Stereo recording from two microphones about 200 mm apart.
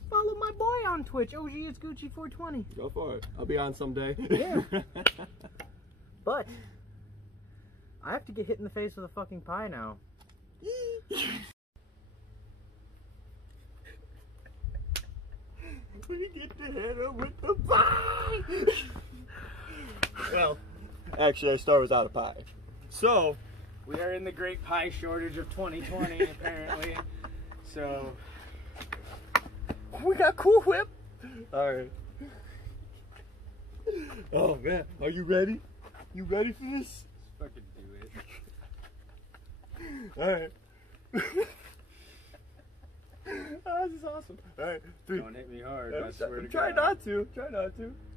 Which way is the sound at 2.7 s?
25° right (ahead or behind).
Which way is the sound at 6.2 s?
10° left (ahead or behind).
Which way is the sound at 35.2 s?
25° right (ahead or behind).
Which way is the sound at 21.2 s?
25° right (ahead or behind).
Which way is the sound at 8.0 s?
15° left (ahead or behind).